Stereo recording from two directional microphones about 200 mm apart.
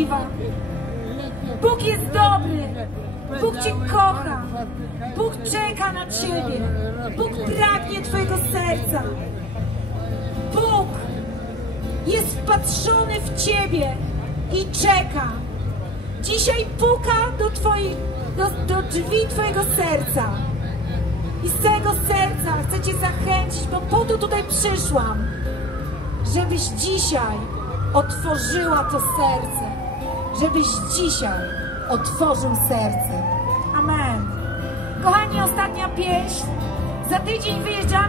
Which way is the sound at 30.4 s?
25° right (ahead or behind).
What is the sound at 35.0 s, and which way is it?
Speech, 5° right (ahead or behind).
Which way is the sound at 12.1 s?
25° right (ahead or behind).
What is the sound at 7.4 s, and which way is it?
Speech, 30° right (ahead or behind).